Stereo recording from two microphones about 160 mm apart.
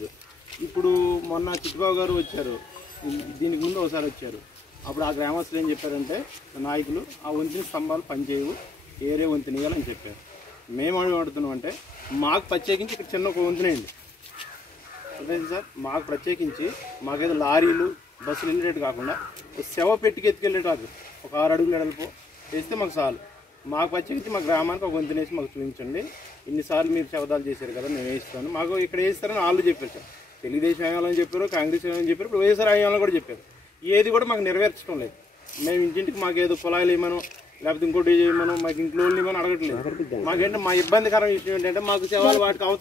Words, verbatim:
ఇప్పుడు మొన్న చిట్టుబాబు గారు వచ్చారు, దీనికి ముందు ఒకసారి వచ్చారు. అప్పుడు ఆ గ్రామస్తులు ఏం చెప్పారంటే నాయకులు ఆ వంతెన స్తంభాలు పనిచేయవు, ఏరే వంతెన వేయాలని చెప్పారు. మేము అడుగుతున్నాం అంటే మాకు ప్రత్యేకించి ఇక్కడ చిన్న ఒక వంతెనేయండి అదే సార్, మాకు ప్రత్యేకించి మాకేదో లారీలు బస్సులు వెళ్ళేటట్టు కాకుండా శవ పెట్టుకు ఎత్తుకెళ్ళేటాకు ఒక ఆరు అడుగులు ఎడల్పో వేస్తే మాకు చాలు. మాకు ప్రత్యేకించి మా గ్రామానికి ఒక వంతెన వేసి మాకు చూపించండి. ఇన్నిసార్లు మీరు శవదాలు చేశారు కదా, నేను వేస్తాను, మాకు ఇక్కడ వేస్తారని వాళ్ళు చెప్పారు సార్. తెలుగుదేశం వేయాలని చెప్పారు, కాంగ్రెస్ వేయాలని చెప్పారు, ఇప్పుడు వైఎస్ఆర్ వేయాలని కూడా చెప్పారు. ఏది కూడా మాకు నెరవేర్చడం లేదు. మేము ఇంటింటికి మాకు ఏదో పొలాలు ఏమనో లేకపోతే ఇంకోటి ఏమనో మాకు ఇంట్లో ఏమని అడగట్లేదు. మాకేంటే మా ఇబ్బందికరమైన విషయం ఏంటంటే మాకు శవాలు వాటికి అవసరం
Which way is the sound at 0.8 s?
20° left (ahead or behind).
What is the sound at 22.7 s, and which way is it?
A man's voice, 20° left (ahead or behind).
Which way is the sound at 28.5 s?
15° left (ahead or behind).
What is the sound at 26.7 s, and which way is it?
A man's voice, 15° left (ahead or behind).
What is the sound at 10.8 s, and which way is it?
Speech, 20° left (ahead or behind).